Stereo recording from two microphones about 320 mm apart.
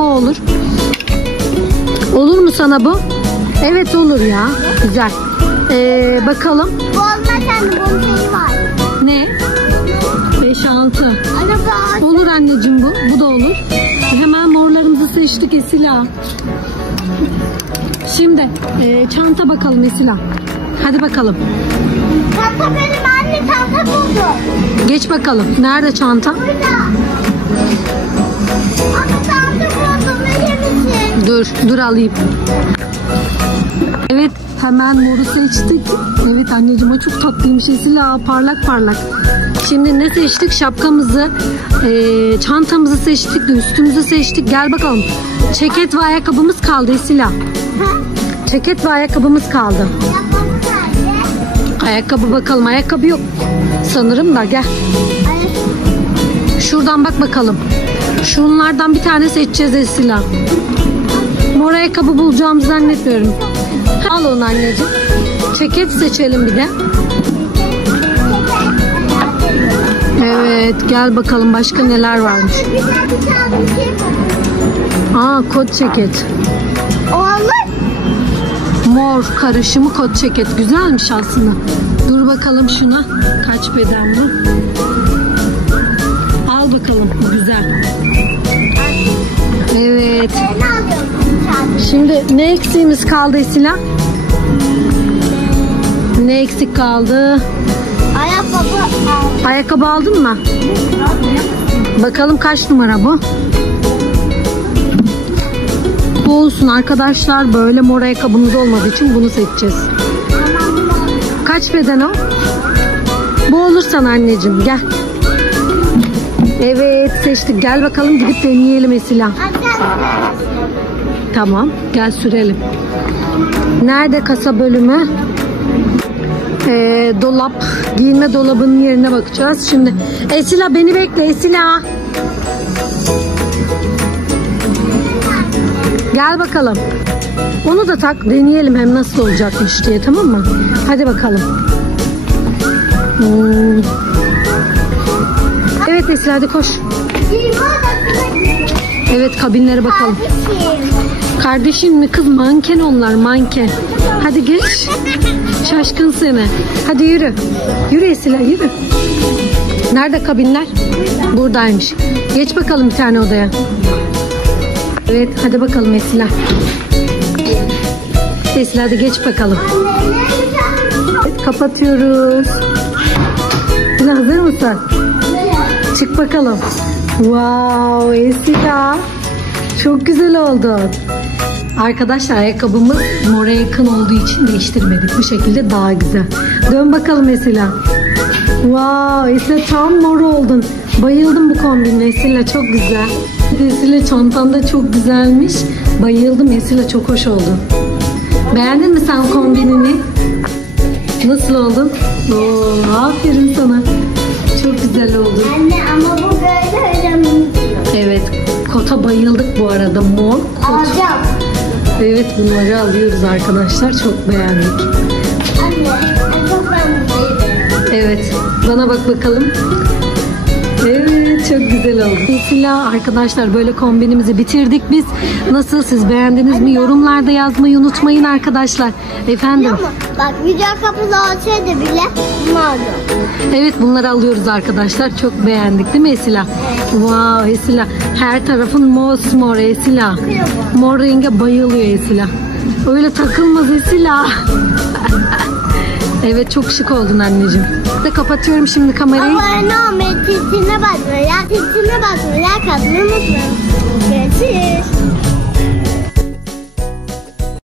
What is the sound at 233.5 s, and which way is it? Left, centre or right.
Speech, centre.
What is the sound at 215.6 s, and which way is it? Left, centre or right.
Music, centre.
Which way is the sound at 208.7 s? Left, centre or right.
Centre.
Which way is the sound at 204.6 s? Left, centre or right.
Centre.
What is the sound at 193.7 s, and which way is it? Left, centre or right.
Music, centre.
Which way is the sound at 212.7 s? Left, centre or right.
Centre.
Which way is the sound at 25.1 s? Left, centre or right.
Centre.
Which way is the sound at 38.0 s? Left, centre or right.
Right.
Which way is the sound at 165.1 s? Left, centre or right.
Centre.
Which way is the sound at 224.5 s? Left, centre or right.
Centre.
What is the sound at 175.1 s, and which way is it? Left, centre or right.
Music, centre.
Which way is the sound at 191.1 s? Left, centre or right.
Centre.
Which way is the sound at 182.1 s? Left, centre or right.
Centre.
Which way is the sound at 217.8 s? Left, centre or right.
Centre.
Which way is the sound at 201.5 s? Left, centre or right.
Centre.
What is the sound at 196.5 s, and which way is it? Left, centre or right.
Music, centre.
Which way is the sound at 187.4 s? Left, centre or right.
Centre.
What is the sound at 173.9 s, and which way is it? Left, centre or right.
Speech, centre.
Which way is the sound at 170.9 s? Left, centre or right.
Centre.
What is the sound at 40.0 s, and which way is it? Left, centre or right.
Speech, centre.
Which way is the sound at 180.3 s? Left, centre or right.
Centre.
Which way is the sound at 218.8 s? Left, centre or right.
Centre.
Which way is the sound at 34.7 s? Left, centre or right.
Right.